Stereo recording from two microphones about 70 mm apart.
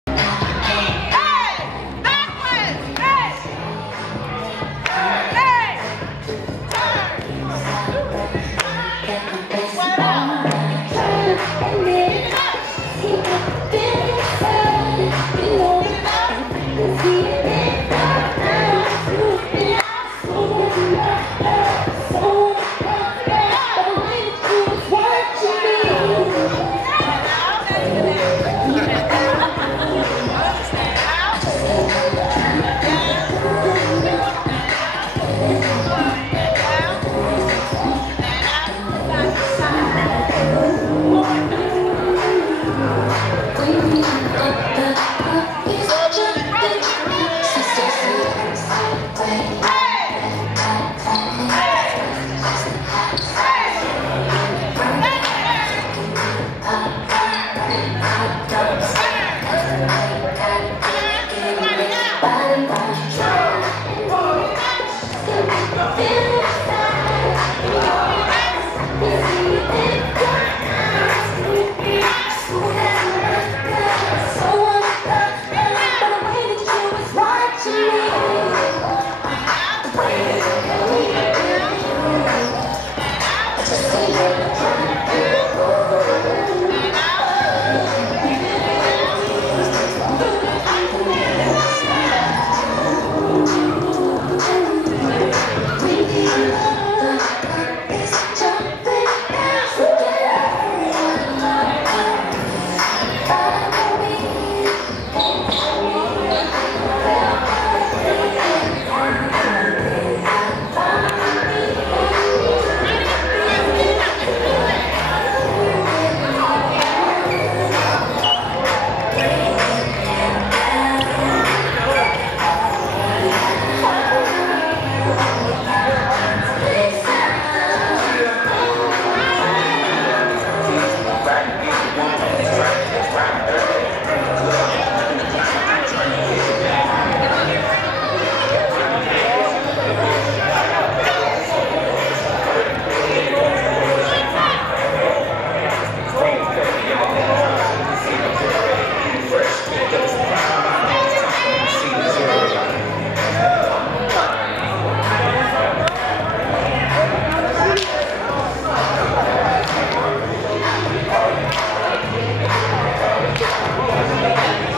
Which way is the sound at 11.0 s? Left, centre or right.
Right.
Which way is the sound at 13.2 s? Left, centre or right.
Right.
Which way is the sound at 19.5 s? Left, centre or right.
Left.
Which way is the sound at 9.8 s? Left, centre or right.
Left.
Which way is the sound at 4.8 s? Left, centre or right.
Centre.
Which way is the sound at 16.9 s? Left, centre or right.
Right.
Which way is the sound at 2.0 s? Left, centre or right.
Left.